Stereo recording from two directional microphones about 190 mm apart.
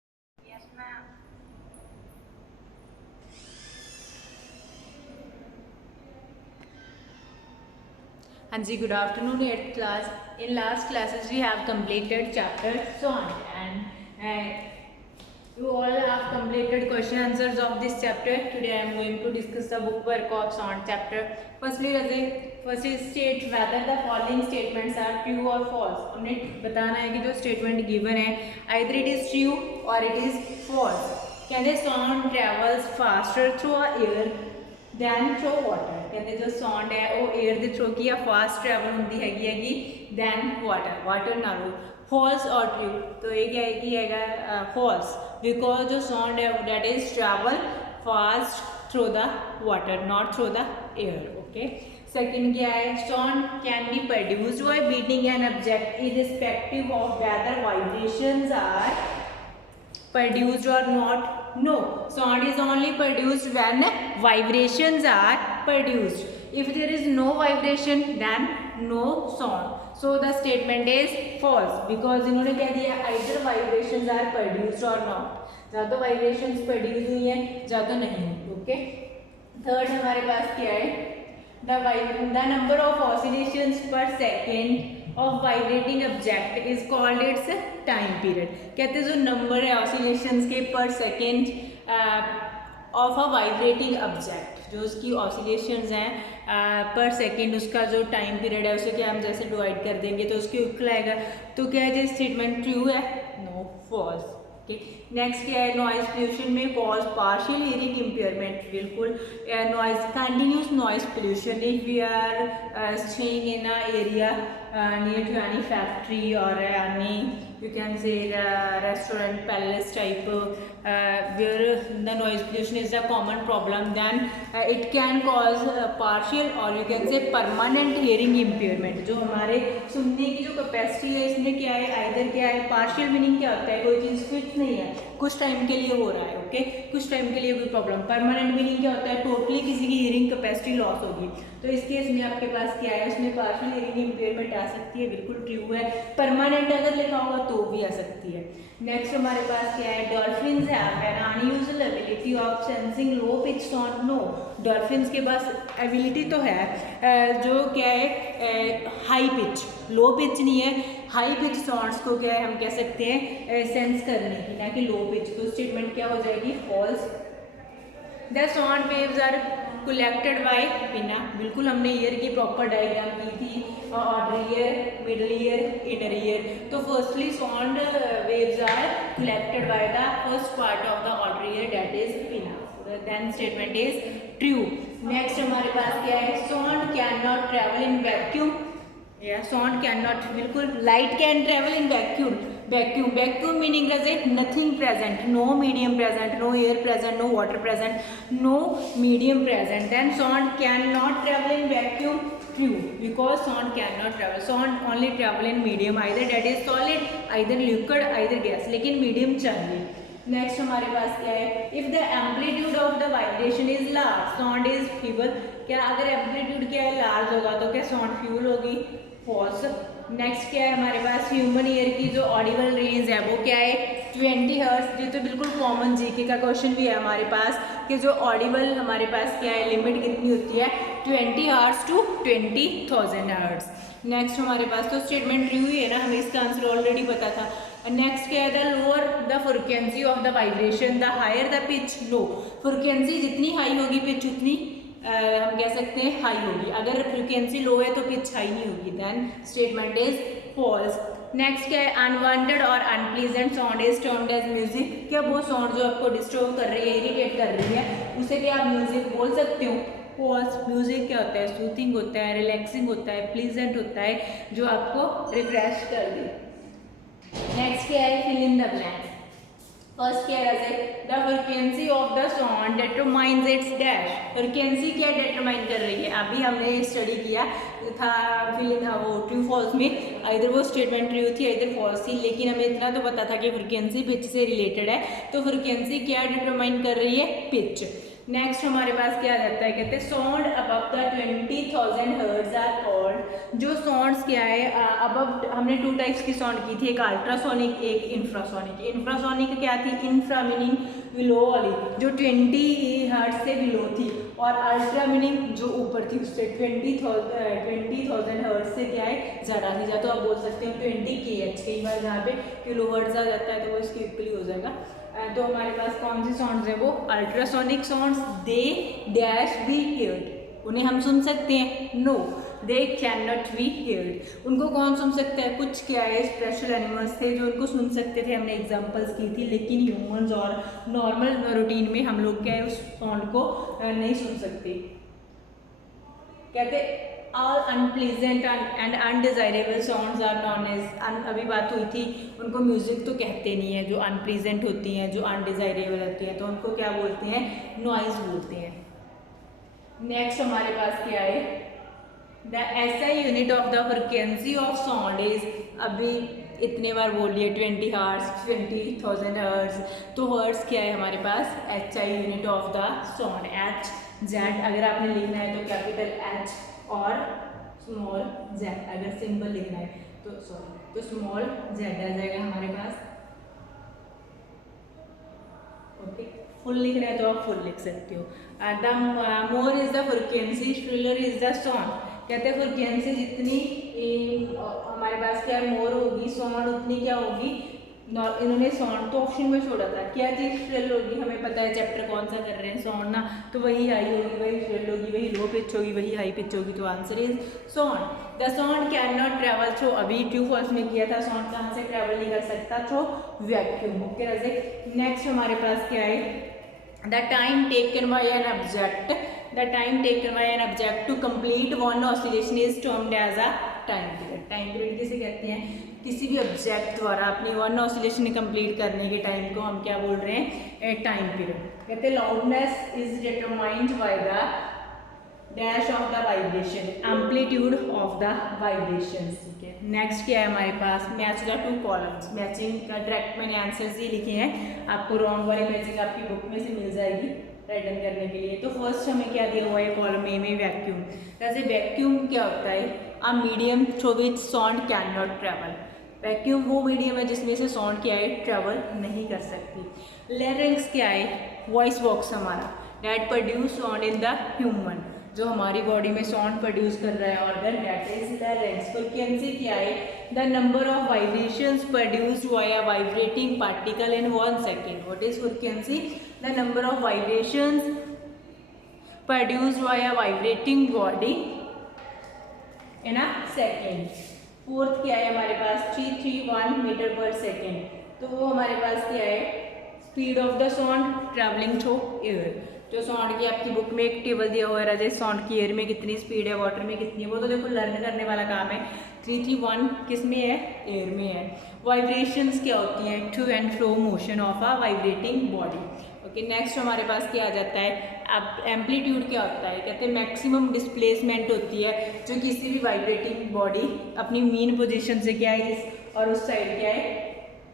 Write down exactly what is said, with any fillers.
Yes, ma'am. And good afternoon, eighth class. In last classes we have completed chapter sonnet, and uh, you all have completed question answers of this chapter. Today I am going to discuss the book work of sonnet chapter. Firstly, first is state whether the following statements are true or false. हमने बताना है कि जो statement given है either it is true or it is false. कहते sound travels faster through air than through water. कहते जो sound है वो air के through की या fast travel होती हैगी हैगी than water. water नालों false or true. तो ये क्या है कि हैगा false because जो sound है that is travel fast through the water not through the air. Okay. Second क्या है sound can be produced by beating an object irrespective of whether vibrations are produced or not. No, sound is only produced when vibrations are produced. If there is no vibration, then no sound. So the statement is false because इन्होंने कह दिया either vibrations are produced or not. या तो vibrations produce हुई हैं या तो नहीं. Okay. Third हमारे पास क्या है? The the number of oscillations per second of vibrating object is called its time period. कहते हैं जो number है oscillations के per second uh, of a vibrating object, जो उसकी oscillations हैं uh, per second उसका जो time period है उसे क्या हम जैसे divide कर देंगे तो उसके इक्वल आएगा. तो क्या है जो statement true है? No, false. नेक्स्ट क्या है नॉइज पोल्यूशन में कॉज पार्शियल हियरिंग इम्पेयरमेंट. बिल्कुल noise continuous noise pollution if we are staying in a area near to any factory और any you can say restaurant palace type where the noise pollution is a common problem then it can cause partial और you can say permanent hearing impairment. जो हमारे सुनने की जो capacity है इसमें क्या है आइदर क्या है पार्शियल मीनिंग क्या होता है कोई चीज़ फिक्स नहीं है कुछ टाइम के लिए हो रहा है. Okay okay? कुछ टाइम के लिए कोई प्रॉब्लम. परमानेंट मीनिंग क्या होता है टोटली किसी की हियरिंग कैपेसिटी लॉस होगी. तो इस केस में आपके पास क्या है उसमें पार्शियल हियरिंग इम्पेयरमेंट आ सकती है. बिल्कुल ट्रू है. परमानेंट अगर लिखा होगा तो भी आ सकती है. नेक्स्ट हमारे पास क्या है dolphins have an unusual ability of sensing low pitch sound. No, dolphins के पास एबिलिटी तो है जो क्या है हाई पिच, लो पिच नहीं है, हाई पिच साउंड्स को क्या है हम कह सकते हैं सेंस करने की ना कि लो पिच. तो स्टेटमेंट क्या हो जाएगी false. The sound waves are collected by पिना. बिल्कुल हमने ईयर की प्रॉपर डायग्राम की थी order ear middle ear inner ear. तो firstly sound waves are collected by the first part of the order year that is पिना. Then statement is true. Next हमारे पास क्या है sound can not travel in vacuum. या sound can not बिल्कुल light can travel in vacuum. Vacuum vacuum meaning does it nothing present, no medium present, no air present, no water present, no medium present. Then sound cannot travel in vacuum. True because sound cannot travel. Sound only travel in medium either that is solid, either liquid, either gas. लेकिन medium चाहिए. Next हमारे पास क्या है if the amplitude of the vibration is large sound is feeble. क्या अगर amplitude क्या है large होगा तो क्या साउंड फ्यूल होगी. फॉल्स. नेक्स्ट क्या है हमारे पास ह्यूमन ईयर की जो ऑडिबल रेंज है वो क्या है ट्वेंटी हर्ट्ज. ये तो बिल्कुल कॉमन जीके का क्वेश्चन भी है हमारे पास कि जो ऑडिबल हमारे पास क्या है लिमिट कितनी होती है twenty hertz to twenty thousand hertz. Next हमारे पास तो स्टेटमेंट ट्रू ही है ना, हमें इसका आंसर ऑलरेडी पता था. नेक्स्ट क्या है the lower the frequency of the vibration the higher the pitch. Low, frequency जितनी हाई होगी पिच उतनी Uh, हम कह सकते हैं हाई होगी. अगर फ्रिक्वेंसी लो है तो पिच हाई नहीं होगी. Then statement is false. Next क्या है अनवांटेड और unpleasant sound is termed as music. क्या वो साउंड जो आपको डिस्टर्ब कर रही है इरिटेट कर रही है उसे क्या आप म्यूजिक बोल सकते हो. फॉल्स. म्यूजिक क्या होता है सूथिंग होता है, रिलैक्सिंग होता है, प्लीजेंट होता है जो आपको रिफ्रेश कर दे. नेक्स्ट क्या है fill in the blanks. First क्या है, the frequency of the sound determines it's dash. Frequency क्या डिटरमाइन कर रही है, अभी हमने स्टडी किया था फिर वो ट्रू फॉल्स में, इधर वो स्टेटमेंट ट्रू थी इधर फॉल्स थी, लेकिन हमें इतना तो पता था कि फ्रीक्वेंसी पिच से रिलेटेड है, तो फ्रीक्वेंसी क्या डिटरमाइन कर रही है, पिच। नेक्स्ट हमारे पास क्या रहता है, कहते हैं sound above the twenty thousand hertz are called. जो साउंड्स क्या है अबव, हमने टू टाइप्स की साउंड की थी, एक अल्ट्रासोनिक एक इंफ्रासोनिक। इंफ्रासोनिक क्या थी, इंफ्रा मीनिंग बिलो वाली जो ट्वेंटी हर्ट्ज से बिलो थी, और अल्ट्रा मीनिंग जो ऊपर थी उससे ट्वेंटी ट्वेंटी थाउजेंड हर्ट्ज से क्या है ज़्यादा थी, या तो आप बोल सकते हो ट्वेंटी के एच, कई बार जहाँ पे किलो हर्ट्ज आ जाता है तो वो इसकी इक्वली हो जाएगा। तो हमारे पास कौन सी साउंड्स हैं, वो ultrasonic sounds, they dash B heard, उन्हें हम सुन सकते हैं, no they can not be heard. उनको कौन सुन सकता है, कुछ क्या है स्पेशल एनिमल्स थे जो उनको सुन सकते थे, हमने एग्जांपल्स की थी, लेकिन ह्यूमंस और नॉर्मल रूटीन में हम लोग क्या है उस साउंड को नहीं सुन सकते। कहते All unpleasant and undesirable sounds are known as, अभी बात हुई थी, उनको म्यूज़िक तो कहते नहीं है, जो अनप्लीजेंट होती हैं, जो अनडिज़ायरेबल होती हैं, तो उनको क्या बोलते हैं, नॉइज़ बोलते हैं। नेक्स्ट हमारे पास क्या है, the SI unit of the frequency of sound is, अभी इतने बार बोल लिए twenty hertz, twenty thousand hertz, तो हर्ट्ज क्या है हमारे पास, H I unit of the sound, H Z, अगर आपने लिखना है तो कैपिटल एच और स्मॉल जेड, अगर सिंपल लिखना है तो सॉरी तो स्मॉल जेड आ जाएगा हमारे पास। ओके, फुल लिखना है तो आप फुल लिख सकते हो। The more is the frequency, श्रिलर is the sound. कहते हैं फ्रीक्वेंसी जितनी हमारे पास क्या मोर होगी, साउंड उतनी क्या होगी, इन्होंने साउंड तो ऑप्शन में छोड़ा था, क्या चीज़ श्रिल होगी, हमें पता है चैप्टर कौन सा कर रहे हैं, साउंड ना, तो वही हाई होगी, वही श्रिल होगी, वही लो पिच होगी, वही हाई पिच होगी, तो answer is sound. The sound can not travel through, अभी ट्रू फॉल्स में किया था, साउंड कहाँ से ट्रैवल नहीं कर सकता, थ्रू वैक्यूम। ओके रज़े, नेक्स्ट हमारे पास क्या है, the time taken by an object, the time taken by an object to complete one oscillation is termed as a time period. Time period किसे कहते हैं, किसी भी ऑब्जेक्ट द्वारा अपनी वन ऑसिलेशन कंप्लीट करने के टाइम को हम क्या बोल रहे हैं, टाइम पीरियड। कहते हैं loudness is determined by the dash of the vibration, amplitude of the vibrations. ठीक है, नेक्स्ट क्या है हमारे पास, match the two columns. Matching का डायरेक्ट मैंने आंसर्स ही लिखे हैं, आपको रॉन्ग वाली मैचिंग आपकी बुक में से मिल जाएगी राइटन करने के लिए। तो फर्स्ट हमें क्या दिया हुआ है कॉलम ए में, वैक्यूम। जैसे वैक्यूम क्या होता है, a medium through which sound can not travel. Vacuum वो मीडियम है जिसमें से साउंड क्या है ट्रैवल नहीं कर सकती। लैरिंक्स क्या है, वॉइस बॉक्स हमारा, that produce sound in the human, जो हमारी बॉडी में साउंड प्रोड्यूस कर रहा है organ, that is larynx. Frequency क्या है, the number of vibrations produced via vibrating particle in one second. What is frequency, the number of vibrations produced via vibrating body in a second. Fourth क्या है हमारे पास, three three one metre पर second, तो वो हमारे पास क्या है, speed of the sound travelling through air. जो साउंड की आपकी बुक में एक टेबल दिया हुआ है राजे, साउंड की एयर में कितनी स्पीड है, वाटर में कितनी है, वो तो देखो लर्न करने वाला काम है। थ्री थ्री वन किस में है, एयर में है। वाइब्रेशंस क्या होती हैं, to and fro motion of a vibrating body. Okay, next हमारे पास क्या आ जाता है, एम्पलीट्यूड क्या होता है, कहते हैं मैक्सिमम डिस्प्लेसमेंट होती है जो किसी भी वाइब्रेटिंग बॉडी अपनी मीन पोजीशन से क्या है इस और उस साइड क्या है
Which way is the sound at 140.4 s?
45° left (ahead or behind).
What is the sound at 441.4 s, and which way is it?
A man's voice, 40° left (ahead or behind).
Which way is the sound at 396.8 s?
25° left (ahead or behind).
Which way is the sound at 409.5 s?
35° left (ahead or behind).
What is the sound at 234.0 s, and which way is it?
A woman's voice, 25° left (ahead or behind).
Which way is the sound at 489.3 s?
25° left (ahead or behind).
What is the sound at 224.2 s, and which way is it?
A woman's voice, 25° left (ahead or behind).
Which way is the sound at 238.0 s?
35° left (ahead or behind).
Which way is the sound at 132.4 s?
55° left (ahead or behind).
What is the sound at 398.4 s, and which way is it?
A woman's voice, 40° left (ahead or behind).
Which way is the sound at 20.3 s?
5° right (ahead or behind).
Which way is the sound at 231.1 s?
25° left (ahead or behind).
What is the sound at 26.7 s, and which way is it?
A woman's voice, 60° left (ahead or behind).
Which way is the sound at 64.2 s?
40° left (ahead or behind).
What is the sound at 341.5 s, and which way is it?
A woman's voice, 5° left (ahead or behind).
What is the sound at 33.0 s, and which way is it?
A woman's voice, 55° left (ahead or behind).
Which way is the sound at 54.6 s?
60° left (ahead or behind).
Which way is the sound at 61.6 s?
35° left (ahead or behind).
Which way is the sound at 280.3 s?
30° left (ahead or behind).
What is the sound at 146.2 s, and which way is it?
A woman's voice, 40° left (ahead or behind).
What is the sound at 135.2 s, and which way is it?
A woman's voice, 20° left (ahead or behind).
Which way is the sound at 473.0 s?
60° left (ahead or behind).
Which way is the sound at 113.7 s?
35° left (ahead or behind).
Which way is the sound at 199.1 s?
25° left (ahead or behind).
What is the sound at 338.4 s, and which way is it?
A woman's voice, 60° left (ahead or behind).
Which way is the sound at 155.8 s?
60° left (ahead or behind).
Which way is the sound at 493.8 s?
60° left (ahead or behind).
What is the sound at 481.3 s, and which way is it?
A woman's voice, 60° left (ahead or behind).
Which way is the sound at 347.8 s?
30° left (ahead or behind).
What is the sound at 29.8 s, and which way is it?
A woman's voice, 15° left (ahead or behind).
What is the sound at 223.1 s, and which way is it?
A woman's voice, 50° left (ahead or behind).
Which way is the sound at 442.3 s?
15° left (ahead or behind).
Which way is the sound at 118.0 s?
15° left (ahead or behind).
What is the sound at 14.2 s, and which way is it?
A woman's voice, 5° left (ahead or behind).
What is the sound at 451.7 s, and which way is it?
A man's voice, 30° left (ahead or behind).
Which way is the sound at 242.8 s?
20° left (ahead or behind).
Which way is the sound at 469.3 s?
Centre (ahead or behind).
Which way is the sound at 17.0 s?
60° left (ahead or behind).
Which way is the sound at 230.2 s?
20° left (ahead or behind).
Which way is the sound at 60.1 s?
65° left (ahead or behind).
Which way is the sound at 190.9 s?
40° left (ahead or behind).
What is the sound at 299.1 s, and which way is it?
A woman's voice, 5° left (ahead or behind).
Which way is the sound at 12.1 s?
60° left (ahead or behind).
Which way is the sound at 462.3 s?
30° left (ahead or behind).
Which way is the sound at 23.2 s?
60° left (ahead or behind).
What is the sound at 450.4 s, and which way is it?
A woman's voice, 40° left (ahead or behind).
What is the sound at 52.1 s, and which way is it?
A woman's voice, 20° left (ahead or behind).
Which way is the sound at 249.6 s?
20° left (ahead or behind).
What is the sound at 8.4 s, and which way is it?
A woman's voice, 5° right (ahead or behind).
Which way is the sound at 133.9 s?
35° left (ahead or behind).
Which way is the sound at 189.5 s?
55° left (ahead or behind).